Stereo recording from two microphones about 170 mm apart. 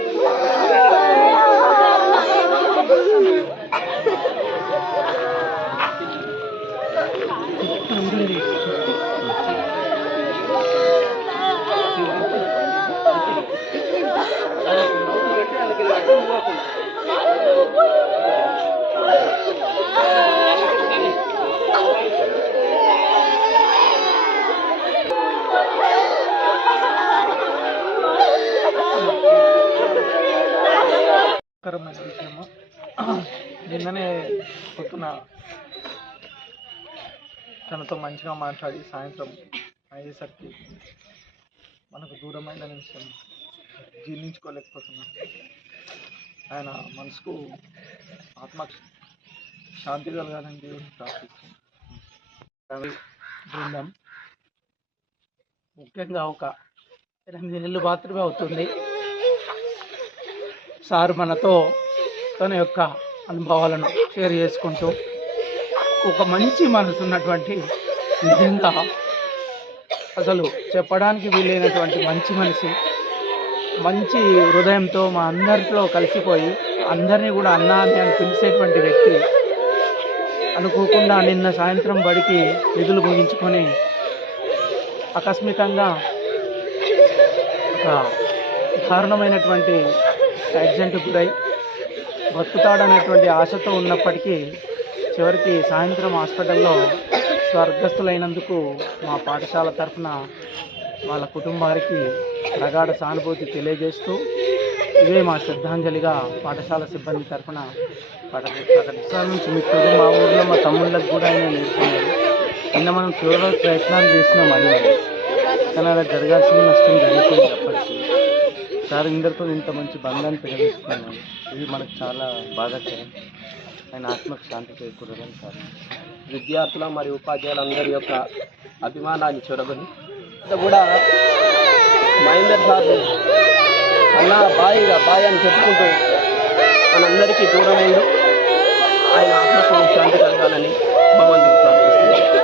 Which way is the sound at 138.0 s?
60° left (ahead or behind).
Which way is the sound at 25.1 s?
Centre (ahead or behind).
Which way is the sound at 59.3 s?
70° left (ahead or behind).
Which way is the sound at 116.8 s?
65° left (ahead or behind).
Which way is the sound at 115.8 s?
20° left (ahead or behind).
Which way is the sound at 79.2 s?
75° left (ahead or behind).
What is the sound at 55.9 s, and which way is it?
A man's voice, 10° left (ahead or behind).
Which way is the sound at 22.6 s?
45° right (ahead or behind).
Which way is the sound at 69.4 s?
60° left (ahead or behind).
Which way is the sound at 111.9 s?
60° left (ahead or behind).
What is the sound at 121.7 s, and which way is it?
Speech, 15° left (ahead or behind).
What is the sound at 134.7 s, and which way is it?
Speech, 60° left (ahead or behind).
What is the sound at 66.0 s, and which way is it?
Speech, 90° left.